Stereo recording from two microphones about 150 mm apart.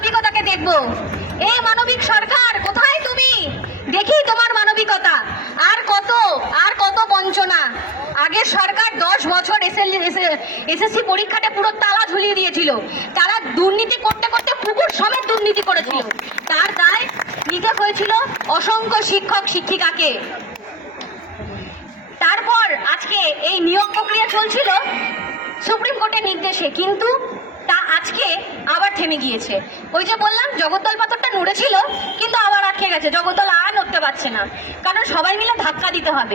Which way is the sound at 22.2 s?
15° left (ahead or behind).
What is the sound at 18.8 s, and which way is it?
A woman's voice, 20° left (ahead or behind).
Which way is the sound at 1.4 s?
20° left (ahead or behind).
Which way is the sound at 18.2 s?
20° left (ahead or behind).